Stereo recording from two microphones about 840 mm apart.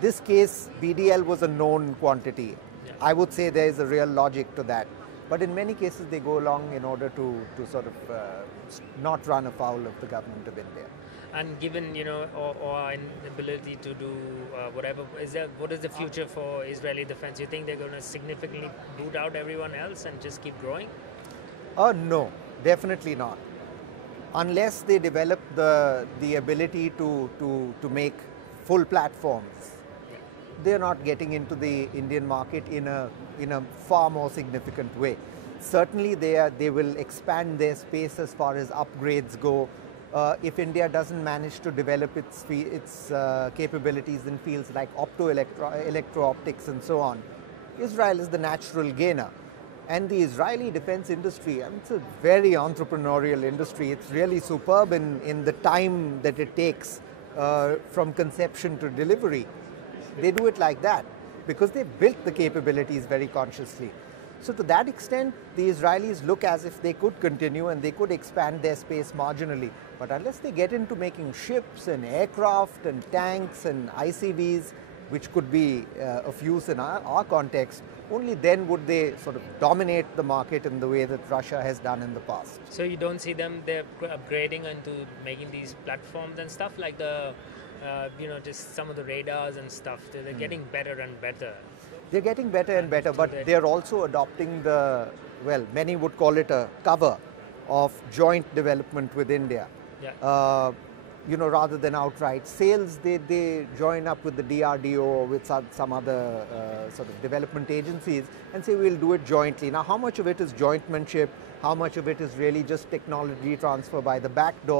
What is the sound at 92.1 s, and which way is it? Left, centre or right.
Speech, right.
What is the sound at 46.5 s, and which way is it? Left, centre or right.
Speech, right.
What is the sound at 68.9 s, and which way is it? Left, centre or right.
A man's voice, right.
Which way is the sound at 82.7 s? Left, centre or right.
Left.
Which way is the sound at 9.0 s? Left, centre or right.
Right.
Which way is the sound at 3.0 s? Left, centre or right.
Right.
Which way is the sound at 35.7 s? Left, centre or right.
Right.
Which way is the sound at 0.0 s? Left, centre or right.
Right.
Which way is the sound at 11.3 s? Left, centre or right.
Left.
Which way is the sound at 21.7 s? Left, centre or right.
Right.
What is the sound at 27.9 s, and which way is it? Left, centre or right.
A man's voice, right.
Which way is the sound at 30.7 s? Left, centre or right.
Right.